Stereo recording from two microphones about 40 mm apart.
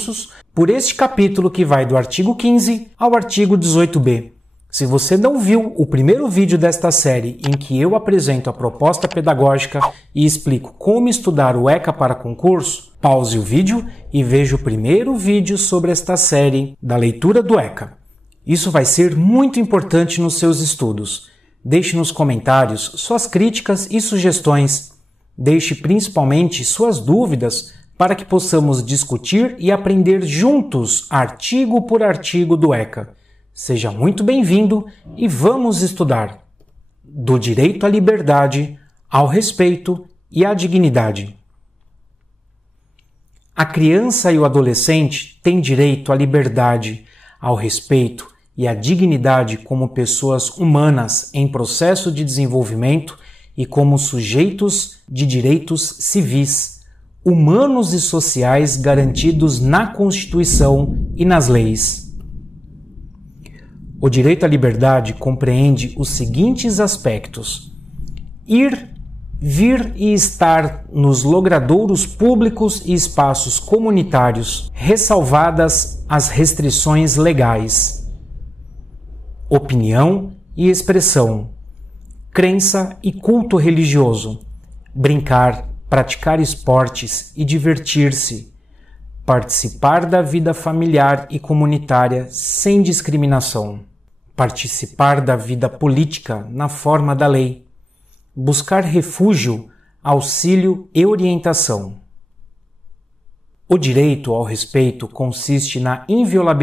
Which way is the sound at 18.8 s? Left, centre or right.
Centre.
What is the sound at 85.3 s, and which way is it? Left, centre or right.
Speech, centre.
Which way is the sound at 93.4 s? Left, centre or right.
Centre.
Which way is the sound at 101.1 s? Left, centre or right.
Right.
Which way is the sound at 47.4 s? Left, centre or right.
Centre.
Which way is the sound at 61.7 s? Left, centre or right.
Centre.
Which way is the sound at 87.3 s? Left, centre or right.
Centre.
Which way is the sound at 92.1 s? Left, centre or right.
Right.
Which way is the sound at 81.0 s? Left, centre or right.
Right.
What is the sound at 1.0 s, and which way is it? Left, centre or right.
A man's voice, centre.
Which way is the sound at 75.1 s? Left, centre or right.
Centre.